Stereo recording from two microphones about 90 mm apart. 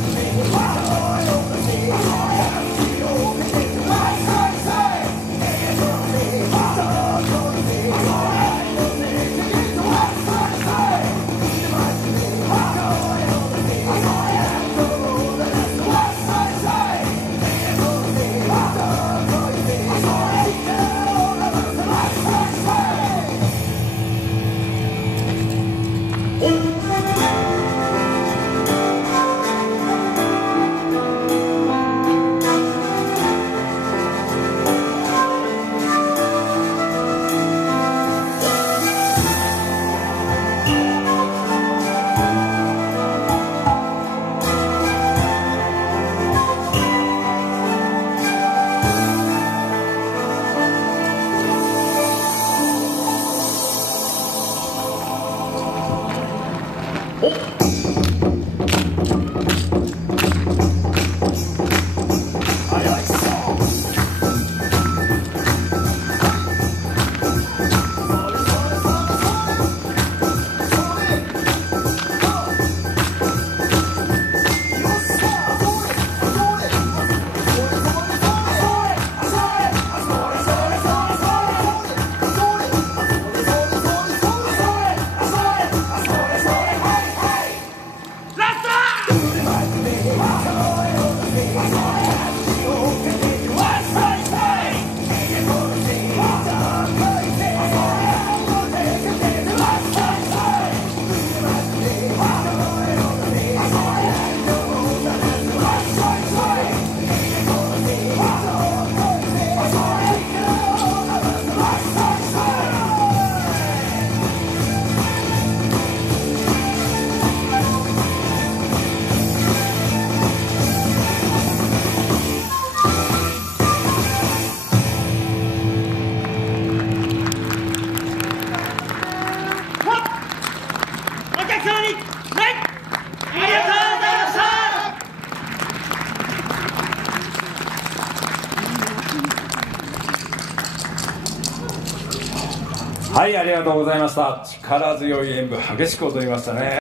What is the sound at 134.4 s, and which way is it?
Music, 10° left (ahead or behind).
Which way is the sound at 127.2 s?
65° left (ahead or behind).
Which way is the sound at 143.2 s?
35° left (ahead or behind).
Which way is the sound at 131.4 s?
Centre (ahead or behind).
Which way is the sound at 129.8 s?
50° right (ahead or behind).